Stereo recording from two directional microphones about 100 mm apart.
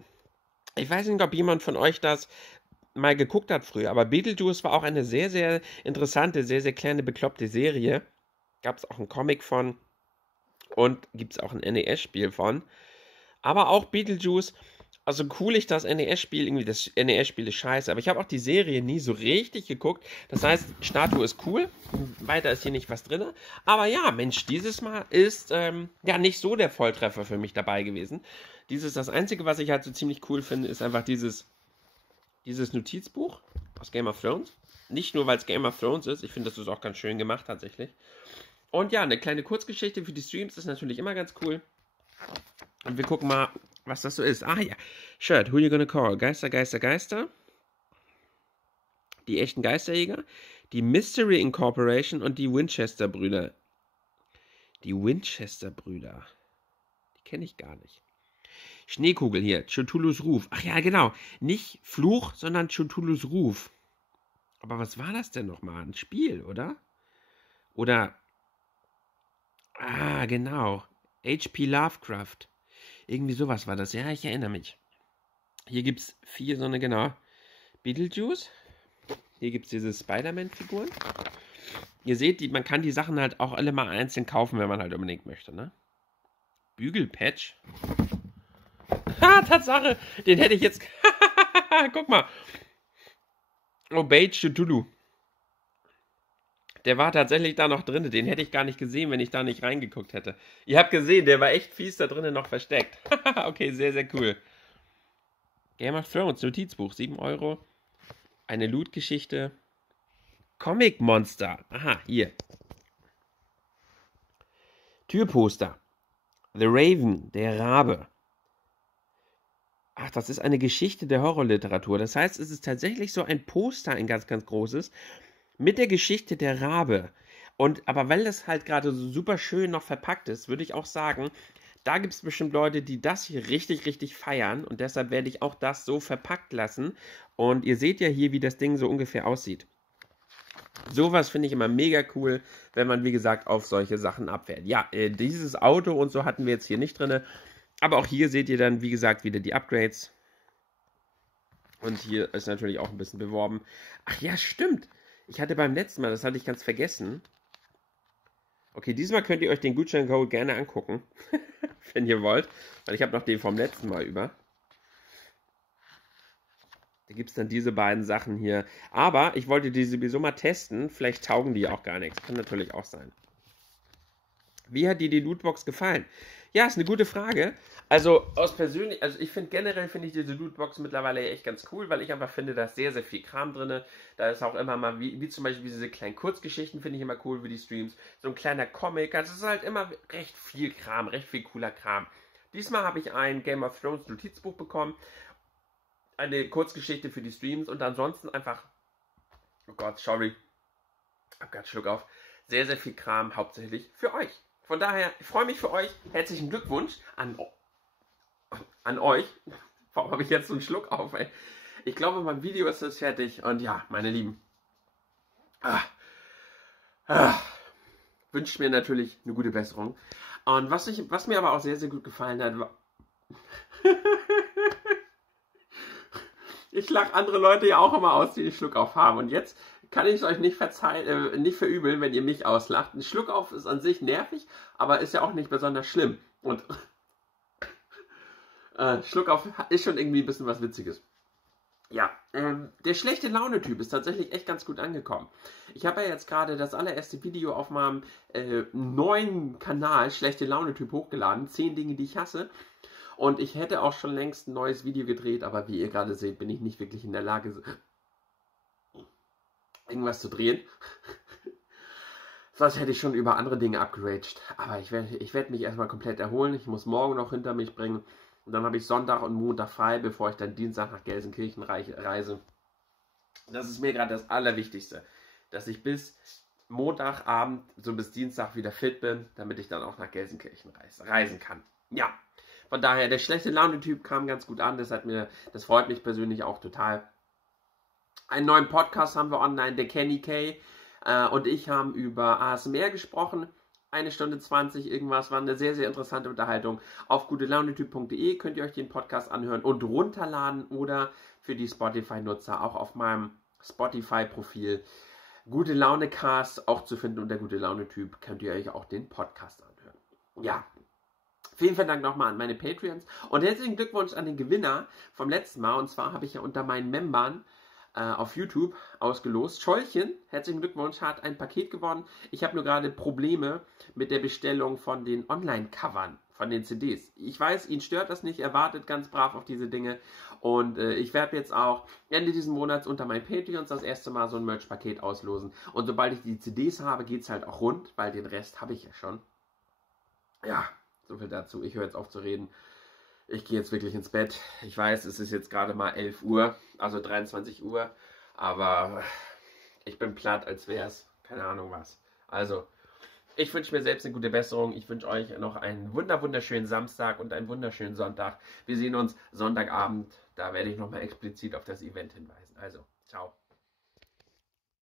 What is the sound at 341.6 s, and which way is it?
Speech, 45° right (ahead or behind).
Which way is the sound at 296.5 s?
30° right (ahead or behind).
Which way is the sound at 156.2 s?
15° right (ahead or behind).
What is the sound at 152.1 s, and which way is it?
Speech, 10° right (ahead or behind).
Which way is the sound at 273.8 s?
55° right (ahead or behind).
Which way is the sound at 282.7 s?
50° right (ahead or behind).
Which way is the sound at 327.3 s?
25° right (ahead or behind).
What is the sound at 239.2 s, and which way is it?
Speech, 35° right (ahead or behind).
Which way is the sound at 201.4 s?
25° right (ahead or behind).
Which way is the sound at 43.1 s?
10° right (ahead or behind).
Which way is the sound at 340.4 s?
20° right (ahead or behind).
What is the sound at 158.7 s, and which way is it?
Speech, 25° right (ahead or behind).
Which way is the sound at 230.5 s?
50° right (ahead or behind).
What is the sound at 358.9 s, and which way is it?
Speech, 30° right (ahead or behind).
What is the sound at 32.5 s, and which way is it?
Speech, 5° left (ahead or behind).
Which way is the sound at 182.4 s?
20° right (ahead or behind).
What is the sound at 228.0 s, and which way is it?
Speech, 20° right (ahead or behind).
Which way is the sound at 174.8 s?
10° right (ahead or behind).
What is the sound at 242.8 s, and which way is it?
Speech, 50° right (ahead or behind).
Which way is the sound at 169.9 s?
Centre (ahead or behind).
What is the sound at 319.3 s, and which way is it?
Speech, 40° right (ahead or behind).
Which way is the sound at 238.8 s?
50° right (ahead or behind).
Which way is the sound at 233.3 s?
60° right (ahead or behind).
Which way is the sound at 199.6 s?
30° right (ahead or behind).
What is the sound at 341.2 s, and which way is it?
Speech, 30° right (ahead or behind).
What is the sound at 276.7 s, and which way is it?
Speech, 45° right (ahead or behind).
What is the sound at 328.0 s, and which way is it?
Speech, 35° right (ahead or behind).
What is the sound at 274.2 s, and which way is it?
Speech, 40° right (ahead or behind).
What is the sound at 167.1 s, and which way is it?
Speech, 40° right (ahead or behind).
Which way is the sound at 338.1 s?
40° right (ahead or behind).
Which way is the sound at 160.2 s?
20° right (ahead or behind).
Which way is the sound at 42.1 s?
45° right (ahead or behind).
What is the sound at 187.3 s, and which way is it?
Speech, 30° right (ahead or behind).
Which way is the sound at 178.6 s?
25° right (ahead or behind).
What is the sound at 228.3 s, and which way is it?
Speech, 35° right (ahead or behind).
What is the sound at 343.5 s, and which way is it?
Speech, 40° right (ahead or behind).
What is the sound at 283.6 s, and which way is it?
Speech, 35° right (ahead or behind).